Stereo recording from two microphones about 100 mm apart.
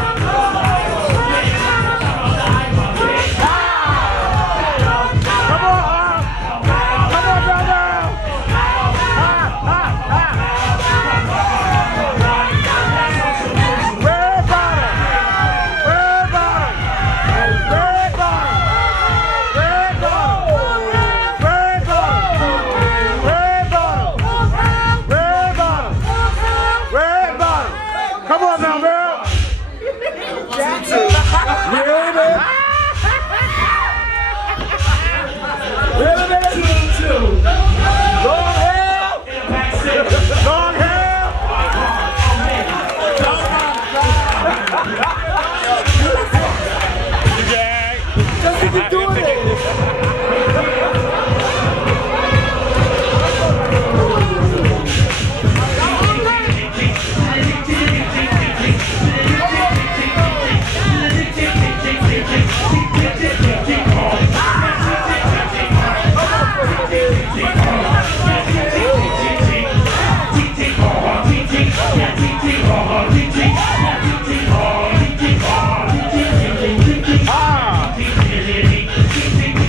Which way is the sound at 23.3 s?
40° right (ahead or behind).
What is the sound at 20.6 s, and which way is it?
Music, 30° left (ahead or behind).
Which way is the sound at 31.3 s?
35° left (ahead or behind).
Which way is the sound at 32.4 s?
40° right (ahead or behind).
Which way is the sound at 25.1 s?
40° right (ahead or behind).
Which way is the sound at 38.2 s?
30° left (ahead or behind).